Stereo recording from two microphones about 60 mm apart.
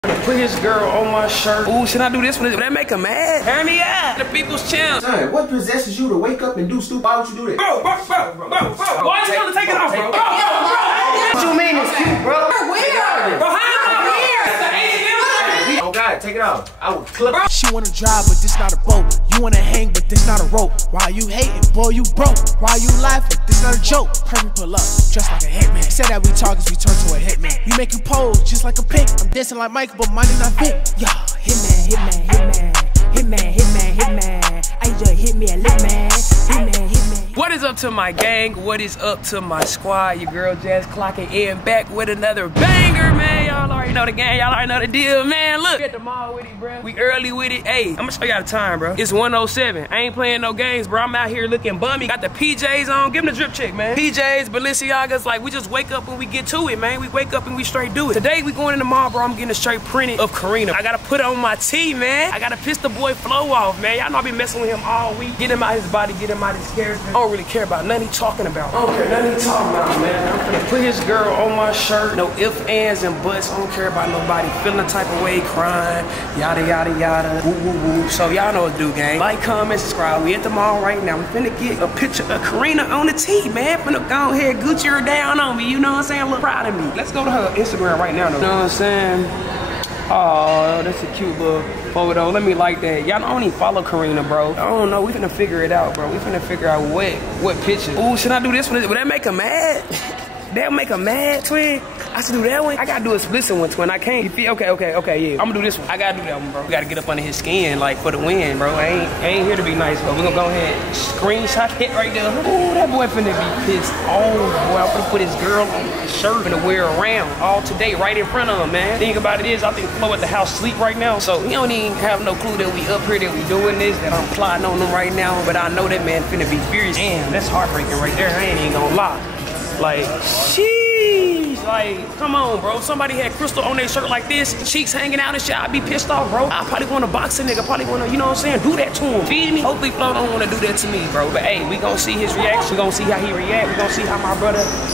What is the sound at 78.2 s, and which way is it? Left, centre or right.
Speech, centre.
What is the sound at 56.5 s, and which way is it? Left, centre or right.
Speech, centre.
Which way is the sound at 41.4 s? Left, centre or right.
Centre.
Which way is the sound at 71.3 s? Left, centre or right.
Centre.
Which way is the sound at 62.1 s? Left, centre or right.
Centre.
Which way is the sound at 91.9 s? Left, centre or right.
Centre.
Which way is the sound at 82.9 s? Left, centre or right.
Centre.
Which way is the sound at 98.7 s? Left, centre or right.
Left.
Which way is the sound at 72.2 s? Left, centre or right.
Centre.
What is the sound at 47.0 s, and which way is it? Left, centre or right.
Speech, left.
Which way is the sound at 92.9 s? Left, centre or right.
Left.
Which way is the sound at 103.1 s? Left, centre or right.
Left.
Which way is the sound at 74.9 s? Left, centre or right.
Centre.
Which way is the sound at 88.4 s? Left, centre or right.
Centre.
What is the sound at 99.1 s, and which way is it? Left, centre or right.
A man's voice, left.